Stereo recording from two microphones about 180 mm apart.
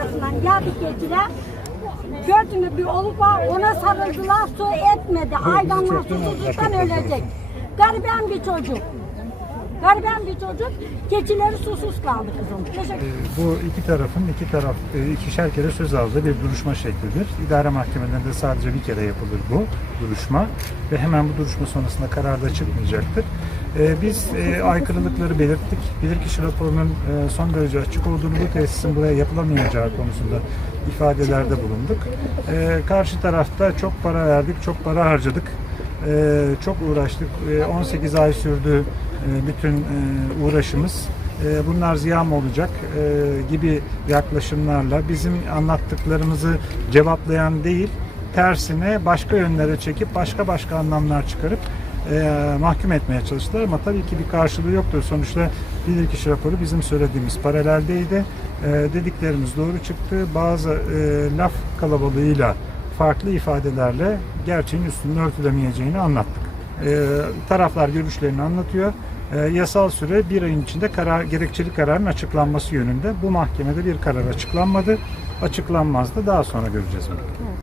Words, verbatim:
Yağdıkçiler gördüğünüz bir oluk var, ona sarıldılar, su etmedi. Hayvanlar susuzluktan ölecek. Gariben bir çocuk. Gariben bir çocuk, keçileri susuz kaldı kızım. Teşekkür ederim. Bu iki tarafın iki taraf ikişer kere söz aldığı bir duruşma şeklidir. İdare mahkemelerinde sadece bir kere yapılır bu duruşma ve hemen bu duruşma sonrasında karar da çıkmayacaktır. Biz aykırılıkları belirttik. Bilirkişi raporunun son derece açık olduğunu, bu tesisin buraya yapılamayacağı konusunda ifadelerde bulunduk. Karşı tarafta çok para verdik, çok para harcadık, çok uğraştık. on sekiz ay sürdü bütün uğraşımız. Bunlar ziyan mı olacak gibi yaklaşımlarla bizim anlattıklarımızı cevaplayan değil, tersine başka yönlere çekip başka başka anlamlar çıkarıp E, mahkum etmeye çalıştılar ama tabii ki bir karşılığı yoktur. Sonuçta bilirkişi raporu bizim söylediğimiz paraleldeydi. E, dediklerimiz doğru çıktı. Bazı e, laf kalabalığıyla, farklı ifadelerle gerçeğin üstünde örtülemeyeceğini anlattık. E, taraflar görüşlerini anlatıyor. E, yasal süre bir ayın içinde karar, gerekçeli kararın açıklanması yönünde. Bu mahkemede bir karar açıklanmadı. Açıklanmaz da daha sonra göreceğiz bunu.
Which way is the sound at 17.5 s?
Centre (ahead or behind).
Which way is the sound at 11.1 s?
10° left (ahead or behind).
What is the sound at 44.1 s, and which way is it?
Speech, centre (ahead or behind).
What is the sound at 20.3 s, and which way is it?
Speech, centre (ahead or behind).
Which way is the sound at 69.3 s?
5° left (ahead or behind).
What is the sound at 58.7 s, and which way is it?
Speech, centre (ahead or behind).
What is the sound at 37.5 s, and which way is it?
Speech, centre (ahead or behind).